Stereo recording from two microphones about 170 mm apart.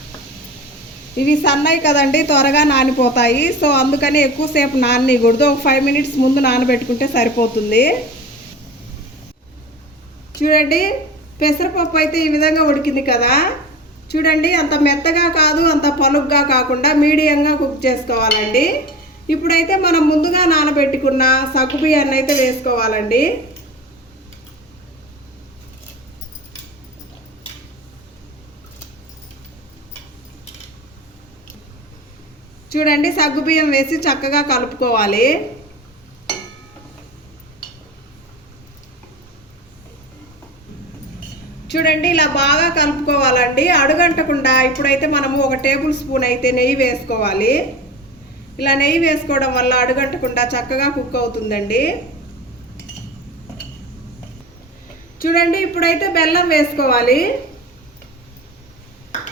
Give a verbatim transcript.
ఇవి సన్నయి కదండి, త్వరగా నానిపోతాయి. సో అందుకని ఎక్కువసేపు నాననీయకూడదు, ఒక ఫైవ్ మినిట్స్ ముందు నానబెట్టుకుంటే సరిపోతుంది. చూడండి, పెసరపప్పు అయితే ఈ విధంగా ఉడికింది కదా. చూడండి, అంత మెత్తగా కాదు, అంత పలుగ్గా కాకుండా మీడియంగా కుక్ చేసుకోవాలండి. ఇప్పుడైతే మనం ముందుగా నానబెట్టుకున్న సగ్గుబియ్యాన్ని అయితే వేసుకోవాలండి. చూడండి, సగ్గుబియ్యం వేసి చక్కగా కలుపుకోవాలి. చూడండి, ఇలా బాగా కలుపుకోవాలండి, అడుగంటకుండా. ఇప్పుడైతే మనము ఒక టేబుల్ స్పూన్ అయితే నెయ్యి వేసుకోవాలి. ఇలా నెయ్యి వేసుకోవడం వల్ల అడుగంటకుండా చక్కగా కుక్ అవుతుందండి. చూడండి, ఇప్పుడైతే బెల్లం వేసుకోవాలి.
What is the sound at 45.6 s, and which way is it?
A woman's voice, 75° left (ahead or behind).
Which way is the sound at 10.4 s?
60° left (ahead or behind).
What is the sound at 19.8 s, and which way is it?
A woman's voice, 70° left (ahead or behind).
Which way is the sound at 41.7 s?
80° left.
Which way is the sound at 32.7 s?
60° left (ahead or behind).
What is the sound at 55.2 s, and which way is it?
A woman's voice, 60° left (ahead or behind).